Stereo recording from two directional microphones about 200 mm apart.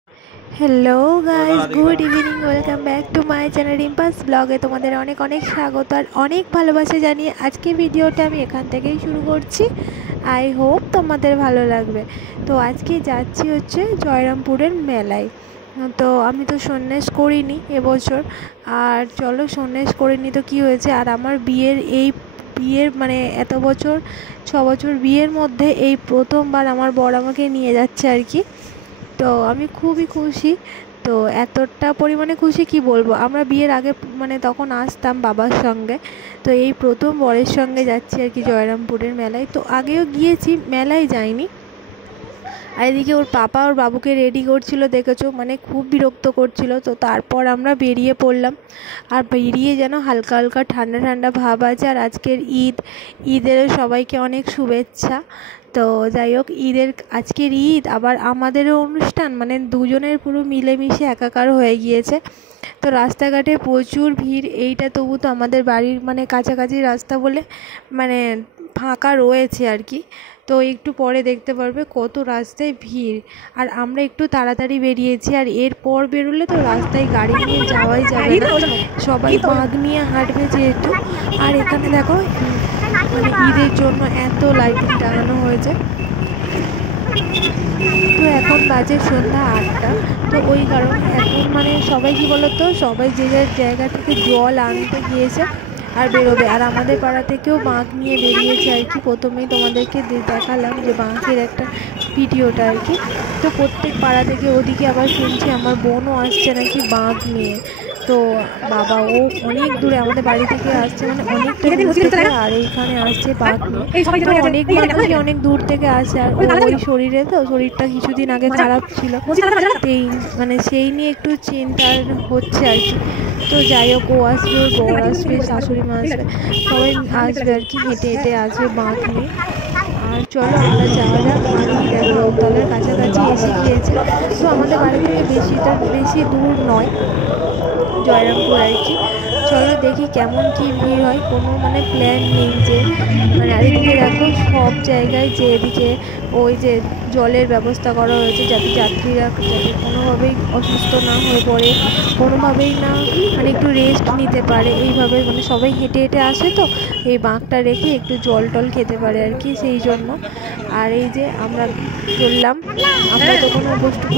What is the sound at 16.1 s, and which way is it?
Speech, 50° right (ahead or behind).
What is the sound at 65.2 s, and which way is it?
A woman's voice, 60° right (ahead or behind).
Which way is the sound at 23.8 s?
60° right (ahead or behind).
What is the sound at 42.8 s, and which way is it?
Speech, 85° right.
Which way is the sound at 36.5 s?
75° right (ahead or behind).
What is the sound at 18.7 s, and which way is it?
Speech, 60° right (ahead or behind).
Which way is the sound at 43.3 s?
75° right (ahead or behind).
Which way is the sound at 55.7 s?
50° right (ahead or behind).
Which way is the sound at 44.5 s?
50° right (ahead or behind).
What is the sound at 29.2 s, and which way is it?
Speech, 65° right (ahead or behind).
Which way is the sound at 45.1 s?
60° right (ahead or behind).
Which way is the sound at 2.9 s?
65° right (ahead or behind).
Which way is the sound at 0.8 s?
55° right (ahead or behind).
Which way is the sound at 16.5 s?
70° right (ahead or behind).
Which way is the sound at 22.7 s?
65° right (ahead or behind).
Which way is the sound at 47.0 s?
70° right (ahead or behind).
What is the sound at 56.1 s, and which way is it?
Speech, 70° right (ahead or behind).